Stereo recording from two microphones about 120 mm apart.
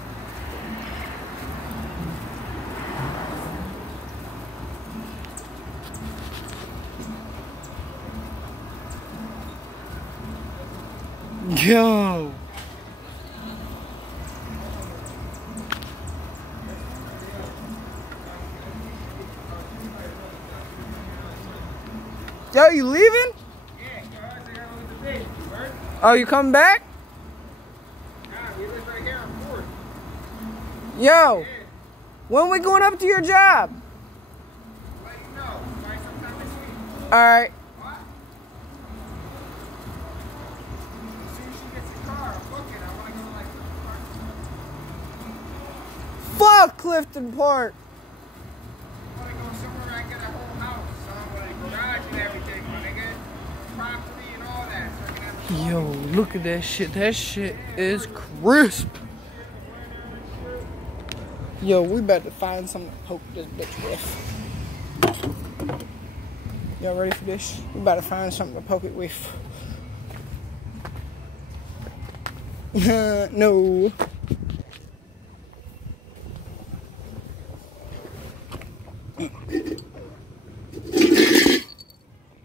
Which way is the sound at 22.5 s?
25° left (ahead or behind).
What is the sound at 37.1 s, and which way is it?
Speech, 25° left (ahead or behind).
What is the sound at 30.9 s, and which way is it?
A man's voice, 20° left (ahead or behind).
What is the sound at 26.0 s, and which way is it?
A man's voice, 15° left (ahead or behind).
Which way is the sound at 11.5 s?
10° left (ahead or behind).